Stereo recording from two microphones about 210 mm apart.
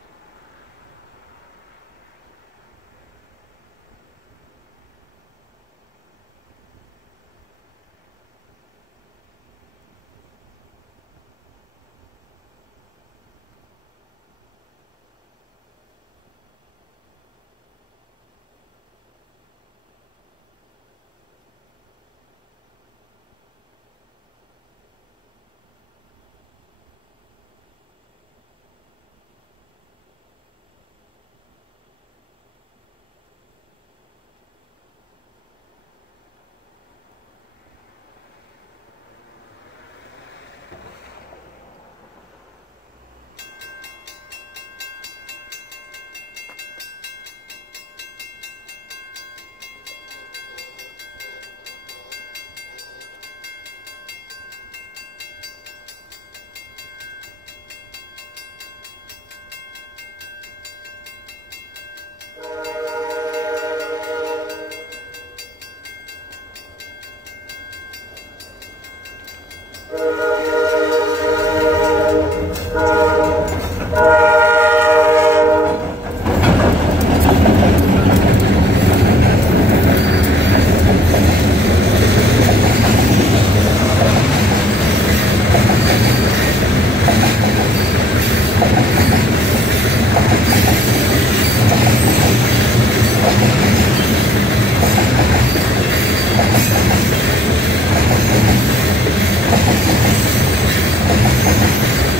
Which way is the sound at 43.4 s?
55° left (ahead or behind).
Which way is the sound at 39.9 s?
60° left (ahead or behind).